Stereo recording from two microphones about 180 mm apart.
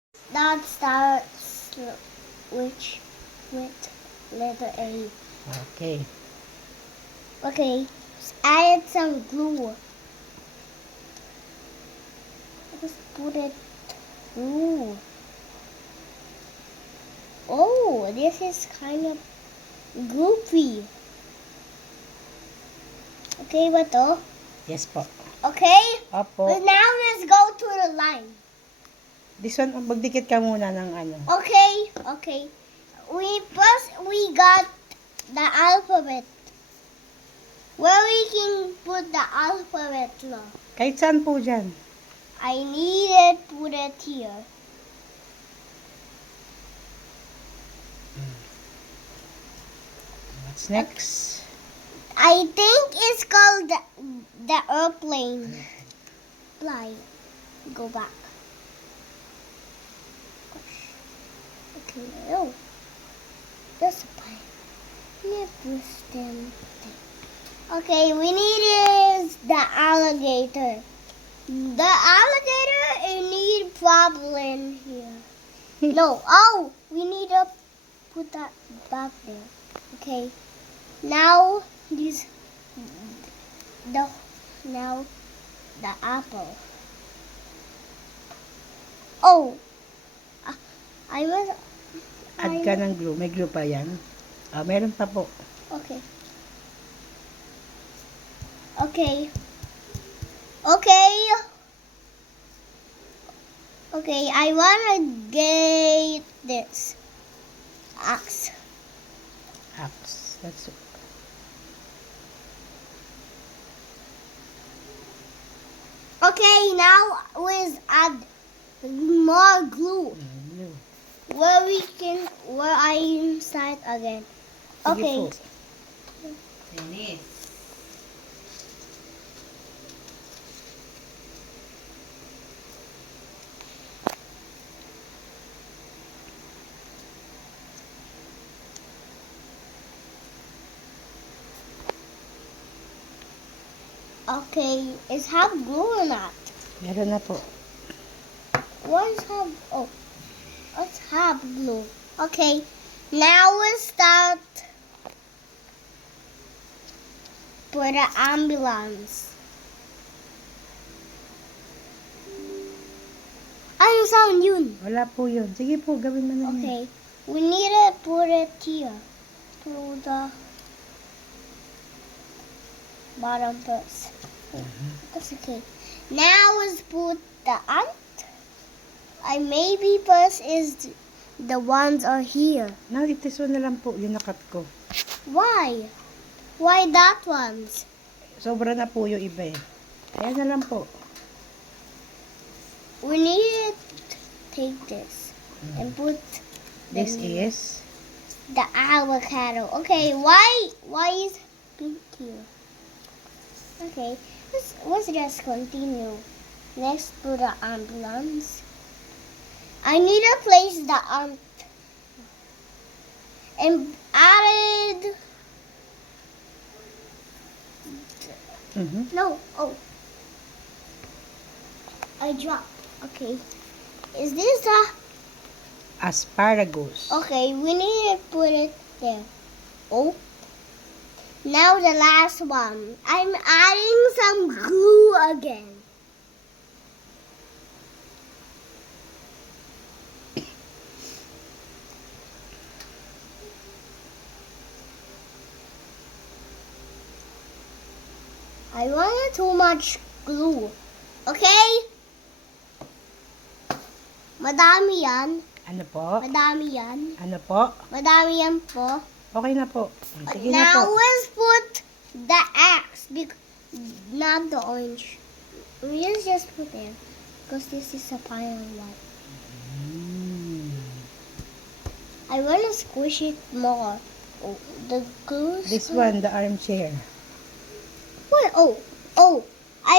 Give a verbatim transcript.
That starts which with letter A. Okay. Okay. Add some glue. Just put it through. Oh, this is kind of goopy. Okay, Bato? Yes, po. Okay? Opo. But now let's go to the line. This one, magdikit ka muna ng ano. Okay, okay. We first we got the alphabet. Where we can put the alphabet now? Kahit saan po dyan? I need it, put it here. What's next? I think it's called the, the airplane. Fly. Go back. Okay, oh. That's a plane. Never stand. Okay, we need is the alligator. The alligator, it need problem here. No, oh, we need to put that back there. Okay, now this the now the apple. Oh, uh, I was. Add ka ng glue. May glue pa yan? Ah, meron pa po. Okay. Okay. Okay. Okay, I wanna get this. Axe. Axe. That's it. Okay, now let's add more glue. Mm, glue. Where we can, where I inside again. Okay. Finish. Okay, is have glue or not? Meron na po. What's have, oh, let's have glue. Okay, now we'll start for the ambulance. Ano sound yun? Wala po yun. Sige po, gawin mo na. Okay, we need to put it here through the bottom first. Mm-hmm. That's okay. Now let's put the ant. I maybe first is the ones are here. Now it is one na lang po yung nakat ko. Why? Why that ones? Sobra na po yung iba eh. Ayan na lang po. We need to take this mm. and put. This is the avocado. Okay, why? Why is pink here? Okay, let's, let's just continue. Next to the ambulance. I need to place the ant and added. Mm-hmm. No, oh, I dropped. Okay, is this a asparagus? Okay, we need to put it there. Oh. Now the last one. I'm adding some glue again. I wanted too much glue. Okay? Madami yan. Ano po? Madami yan. Ano po? Madami yan po. Okay na po. Sige na po. Now let's put the axe, not the orange. We just just put there because this is a final one. Mm. I want to squish it more. Oh, the glue. This one, the armchair. What? Oh, oh. I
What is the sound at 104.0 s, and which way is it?
A child's voice, 5° left (ahead or behind).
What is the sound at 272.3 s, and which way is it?
A child's voice, 20° left (ahead or behind).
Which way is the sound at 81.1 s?
10° left (ahead or behind).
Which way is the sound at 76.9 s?
15° left (ahead or behind).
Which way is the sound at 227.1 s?
25° left (ahead or behind).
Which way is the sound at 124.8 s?
10° left (ahead or behind).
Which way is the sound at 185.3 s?
15° left (ahead or behind).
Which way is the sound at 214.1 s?
25° left (ahead or behind).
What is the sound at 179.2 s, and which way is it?
A child's voice, 10° left (ahead or behind).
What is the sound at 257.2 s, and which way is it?
Speech, 5° right (ahead or behind).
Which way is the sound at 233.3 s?
10° left (ahead or behind).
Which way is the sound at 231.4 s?
20° left (ahead or behind).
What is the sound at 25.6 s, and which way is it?
A child's voice, 35° left (ahead or behind).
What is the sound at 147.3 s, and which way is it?
A woman's voice, 15° left (ahead or behind).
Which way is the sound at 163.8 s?
15° left (ahead or behind).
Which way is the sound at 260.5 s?
30° left (ahead or behind).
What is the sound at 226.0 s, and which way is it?
Speech, centre (ahead or behind).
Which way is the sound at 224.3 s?
20° left (ahead or behind).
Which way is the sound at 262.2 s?
20° left (ahead or behind).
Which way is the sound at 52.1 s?
15° left (ahead or behind).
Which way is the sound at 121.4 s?
30° left (ahead or behind).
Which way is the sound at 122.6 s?
30° left (ahead or behind).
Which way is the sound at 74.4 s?
10° left (ahead or behind).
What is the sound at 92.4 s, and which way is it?
Speech, 5° left (ahead or behind).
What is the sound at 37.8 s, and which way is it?
A child's voice, 25° left (ahead or behind).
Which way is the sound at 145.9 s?
25° left (ahead or behind).